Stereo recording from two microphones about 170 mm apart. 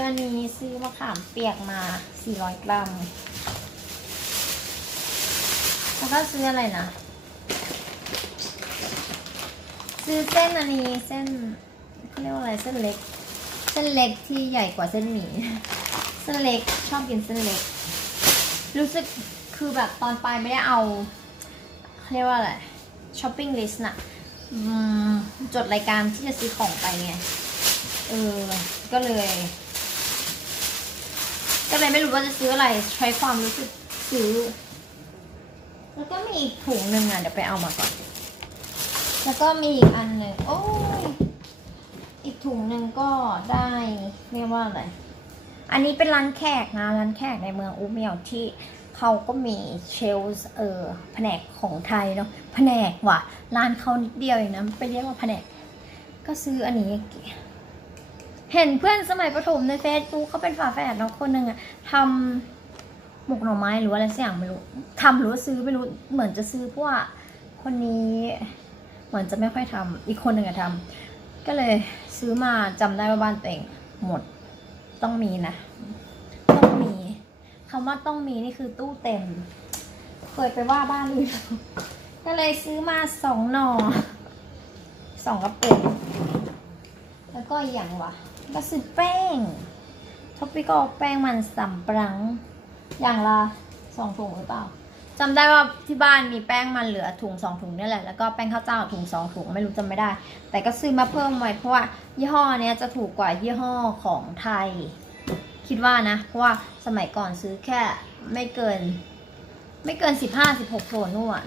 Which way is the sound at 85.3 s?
10° left (ahead or behind).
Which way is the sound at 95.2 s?
5° left (ahead or behind).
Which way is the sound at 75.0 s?
5° left (ahead or behind).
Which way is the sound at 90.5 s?
5° left (ahead or behind).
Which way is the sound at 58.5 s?
5° left (ahead or behind).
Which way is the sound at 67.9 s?
15° left (ahead or behind).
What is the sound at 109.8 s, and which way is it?
A woman's voice, 5° left (ahead or behind).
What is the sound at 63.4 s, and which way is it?
A woman's voice, 10° left (ahead or behind).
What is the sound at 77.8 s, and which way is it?
A woman's voice, 5° left (ahead or behind).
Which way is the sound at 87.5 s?
20° left (ahead or behind).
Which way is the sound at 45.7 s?
15° left (ahead or behind).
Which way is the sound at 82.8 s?
10° left (ahead or behind).